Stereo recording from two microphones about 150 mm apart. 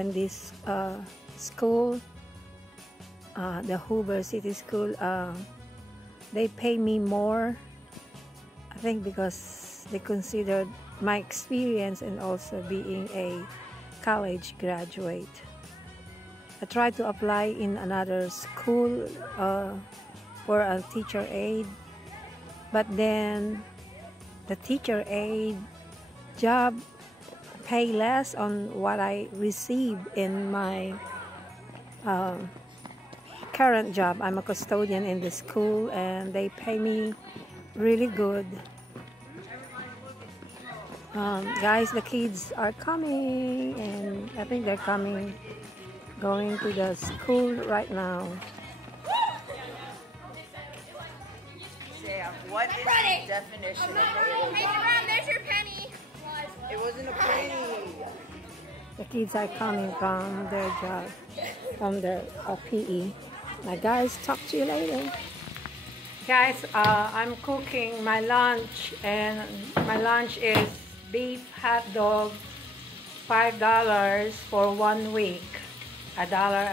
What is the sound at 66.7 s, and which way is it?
Frying, 5° left (ahead or behind).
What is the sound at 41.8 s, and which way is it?
Speech, centre (ahead or behind).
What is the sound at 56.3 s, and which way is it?
Chatter, 75° right (ahead or behind).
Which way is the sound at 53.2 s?
25° right (ahead or behind).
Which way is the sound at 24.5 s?
Centre (ahead or behind).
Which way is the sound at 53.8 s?
60° right (ahead or behind).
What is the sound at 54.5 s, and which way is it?
Children playing, 90° right.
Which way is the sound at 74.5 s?
10° left (ahead or behind).